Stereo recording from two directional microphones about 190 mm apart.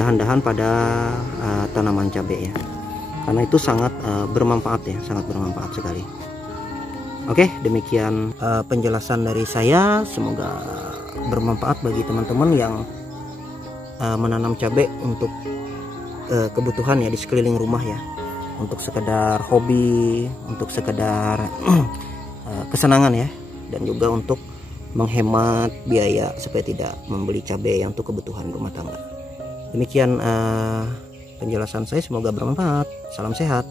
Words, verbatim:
dahan-dahan pada uh, tanaman cabai ya, karena itu sangat uh, bermanfaat ya, sangat bermanfaat sekali. Oke, demikian uh, penjelasan dari saya, semoga bermanfaat bagi teman-teman yang uh, menanam cabai untuk uh, kebutuhan ya di sekeliling rumah ya, untuk sekedar hobi, untuk sekedar uh, kesenangan ya, dan juga untuk menghemat biaya supaya tidak membeli cabai yang untuk kebutuhan rumah tangga. Demikian uh, penjelasan saya, semoga bermanfaat. Salam sehat.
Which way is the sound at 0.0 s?
5° left (ahead or behind).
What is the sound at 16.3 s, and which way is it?
Speech, 15° right (ahead or behind).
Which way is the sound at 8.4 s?
15° right (ahead or behind).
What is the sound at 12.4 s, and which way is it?
Speech, 10° left (ahead or behind).